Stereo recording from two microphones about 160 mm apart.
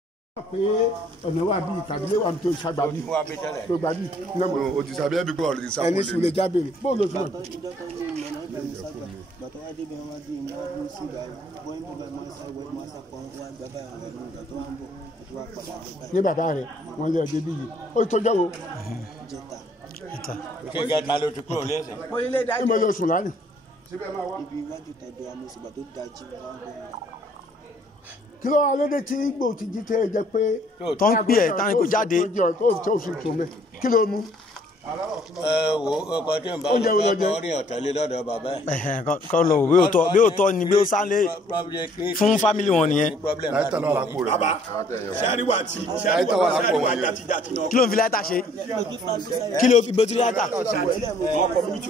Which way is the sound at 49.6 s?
50° left (ahead or behind).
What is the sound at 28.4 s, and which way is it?
Speech, 55° left (ahead or behind).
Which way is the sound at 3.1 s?
5° left (ahead or behind).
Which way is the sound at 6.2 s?
40° left (ahead or behind).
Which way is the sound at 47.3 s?
60° left (ahead or behind).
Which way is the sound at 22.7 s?
55° left (ahead or behind).